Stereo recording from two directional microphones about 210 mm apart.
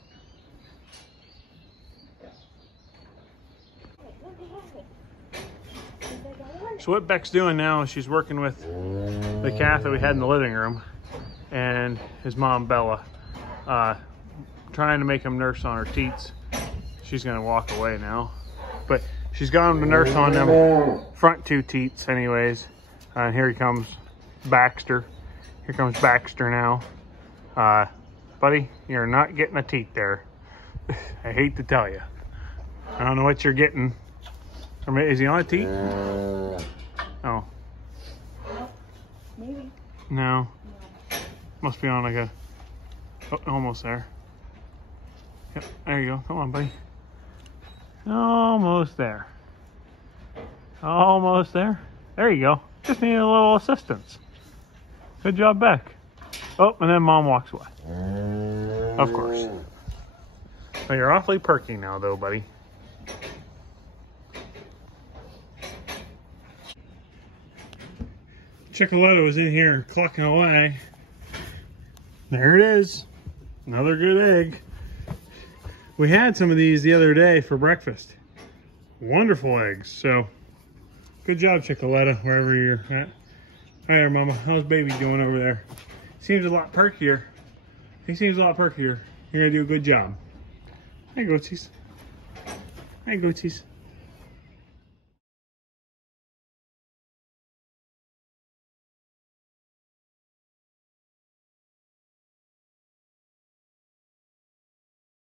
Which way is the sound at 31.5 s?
10° right (ahead or behind).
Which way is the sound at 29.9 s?
10° right (ahead or behind).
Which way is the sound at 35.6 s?
50° right (ahead or behind).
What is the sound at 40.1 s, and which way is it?
Speech, 15° right (ahead or behind).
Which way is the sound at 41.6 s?
15° right (ahead or behind).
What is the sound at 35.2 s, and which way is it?
Speech, centre (ahead or behind).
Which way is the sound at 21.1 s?
10° right (ahead or behind).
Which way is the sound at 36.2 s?
25° right (ahead or behind).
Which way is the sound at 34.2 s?
Centre (ahead or behind).